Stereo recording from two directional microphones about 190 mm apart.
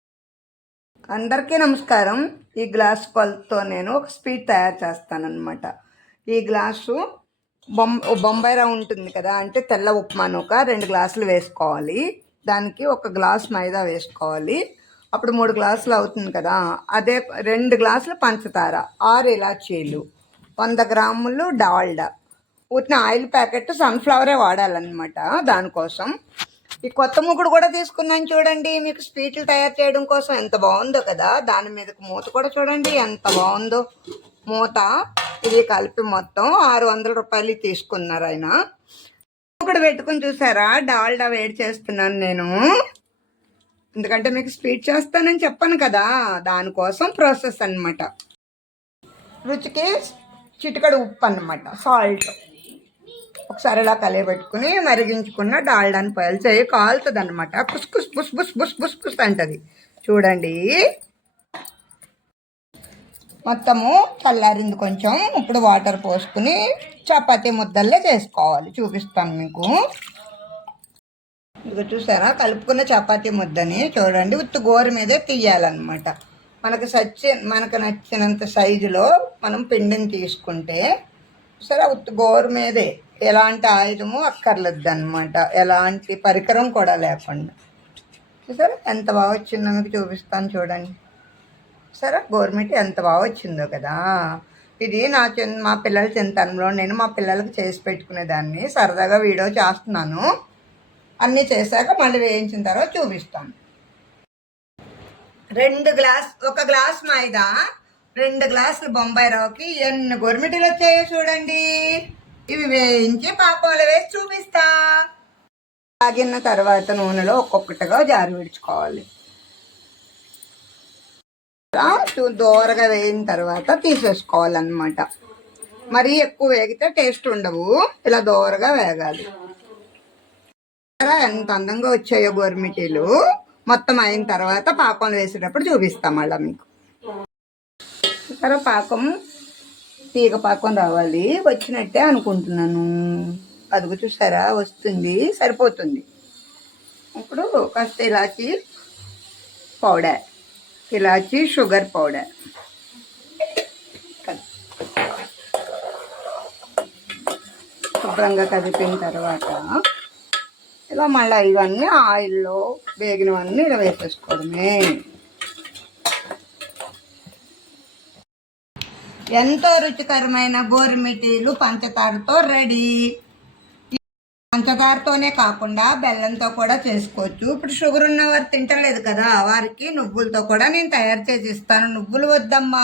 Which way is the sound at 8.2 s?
30° left (ahead or behind).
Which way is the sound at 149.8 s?
5° left (ahead or behind).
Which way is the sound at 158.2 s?
20° right (ahead or behind).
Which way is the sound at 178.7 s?
70° right (ahead or behind).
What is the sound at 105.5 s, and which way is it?
Speech, 60° right (ahead or behind).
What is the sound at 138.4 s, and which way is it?
Speech, 5° left (ahead or behind).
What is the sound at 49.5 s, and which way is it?
A woman's voice, 15° right (ahead or behind).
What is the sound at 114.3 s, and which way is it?
Child singing, 70° right (ahead or behind).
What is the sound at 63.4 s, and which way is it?
Speech, 20° right (ahead or behind).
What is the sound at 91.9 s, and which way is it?
A woman's voice, 15° right (ahead or behind).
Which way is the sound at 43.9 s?
15° left (ahead or behind).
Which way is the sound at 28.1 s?
35° left (ahead or behind).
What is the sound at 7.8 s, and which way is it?
Speech, 10° left (ahead or behind).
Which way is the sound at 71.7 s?
30° right (ahead or behind).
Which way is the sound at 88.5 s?
20° right (ahead or behind).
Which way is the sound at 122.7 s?
20° left (ahead or behind).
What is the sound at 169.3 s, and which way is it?
A woman's voice, 30° right (ahead or behind).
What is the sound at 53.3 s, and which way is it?
A woman's voice, 15° right (ahead or behind).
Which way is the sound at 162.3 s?
25° right (ahead or behind).